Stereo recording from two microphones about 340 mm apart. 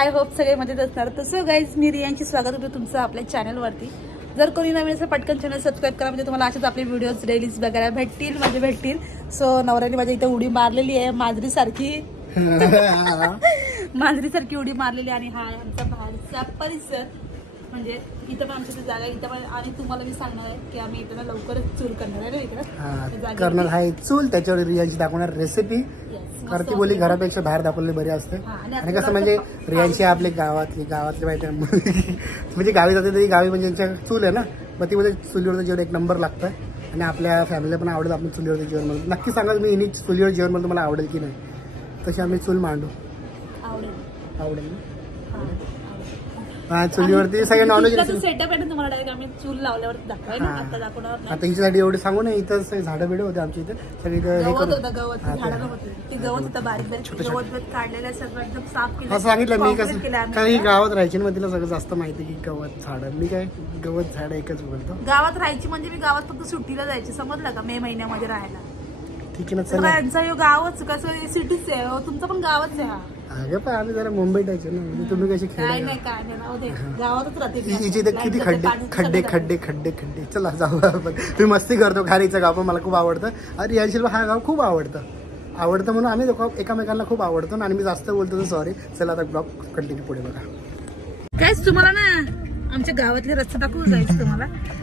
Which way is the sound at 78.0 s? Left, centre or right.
Centre.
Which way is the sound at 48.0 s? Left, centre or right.
Centre.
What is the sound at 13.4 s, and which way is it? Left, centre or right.
A woman's voice, centre.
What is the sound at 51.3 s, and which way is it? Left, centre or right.
A man's voice, centre.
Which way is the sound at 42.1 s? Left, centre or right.
Centre.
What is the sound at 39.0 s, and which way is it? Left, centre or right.
A man's voice, centre.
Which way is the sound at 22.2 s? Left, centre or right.
Centre.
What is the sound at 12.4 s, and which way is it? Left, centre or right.
A woman's voice, left.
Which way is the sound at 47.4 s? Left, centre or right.
Centre.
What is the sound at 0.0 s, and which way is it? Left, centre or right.
A woman's voice, centre.